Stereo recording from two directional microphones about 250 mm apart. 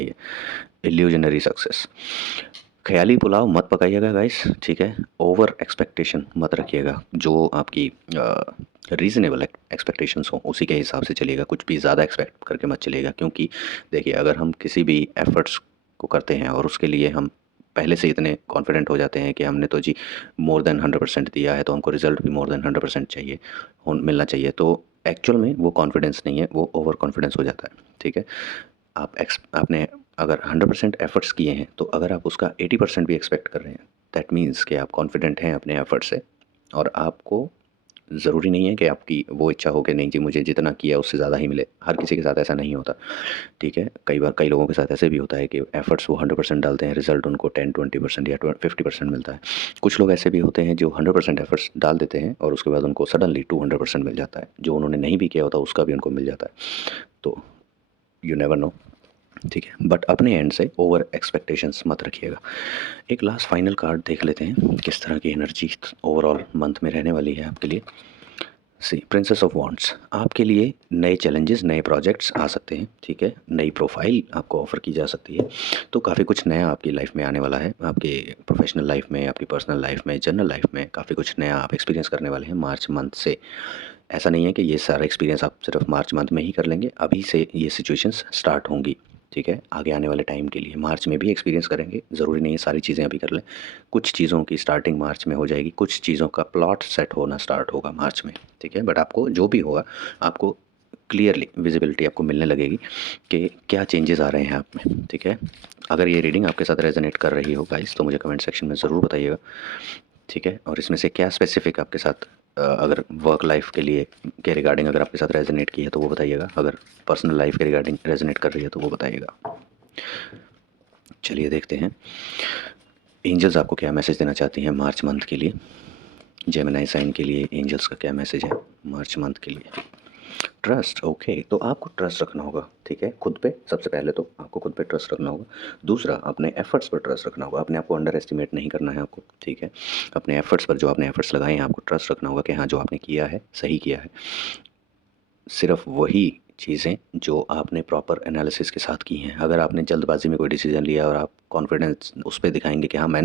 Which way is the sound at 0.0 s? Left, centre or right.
Right.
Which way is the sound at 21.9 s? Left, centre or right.
Right.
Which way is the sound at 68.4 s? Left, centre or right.
Right.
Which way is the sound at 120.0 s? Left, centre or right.
Right.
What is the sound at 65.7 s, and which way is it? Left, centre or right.
Speech, right.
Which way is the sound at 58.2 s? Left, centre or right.
Right.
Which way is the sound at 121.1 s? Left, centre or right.
Right.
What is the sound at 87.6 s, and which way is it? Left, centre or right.
Speech, right.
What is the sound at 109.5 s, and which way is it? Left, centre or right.
Speech, right.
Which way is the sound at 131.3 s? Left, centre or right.
Centre.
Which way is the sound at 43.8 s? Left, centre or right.
Right.